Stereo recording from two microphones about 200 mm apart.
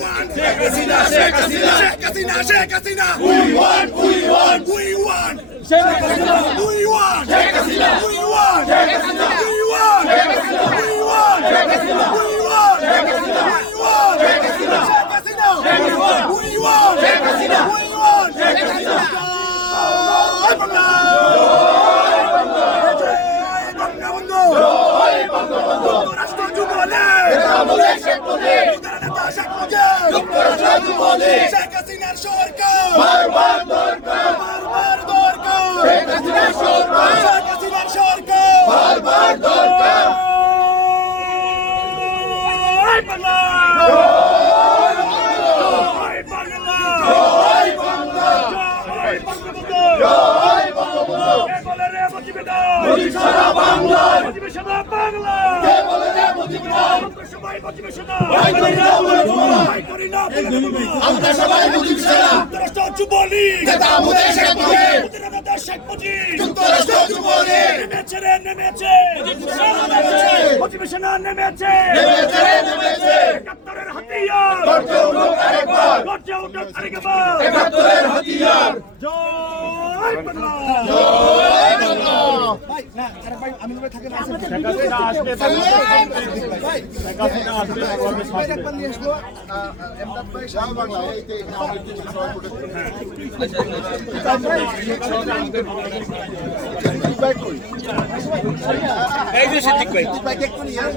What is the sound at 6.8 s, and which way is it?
Speech, 35° left (ahead or behind).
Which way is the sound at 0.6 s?
55° left (ahead or behind).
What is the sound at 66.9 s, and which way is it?
Battle cry, 50° left (ahead or behind).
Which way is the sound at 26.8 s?
10° left (ahead or behind).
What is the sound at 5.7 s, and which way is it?
Battle cry, 20° left (ahead or behind).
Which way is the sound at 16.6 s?
30° left (ahead or behind).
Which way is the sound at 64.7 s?
55° left (ahead or behind).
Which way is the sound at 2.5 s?
60° left (ahead or behind).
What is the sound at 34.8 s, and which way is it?
Crowd, 25° left (ahead or behind).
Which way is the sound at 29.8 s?
25° left (ahead or behind).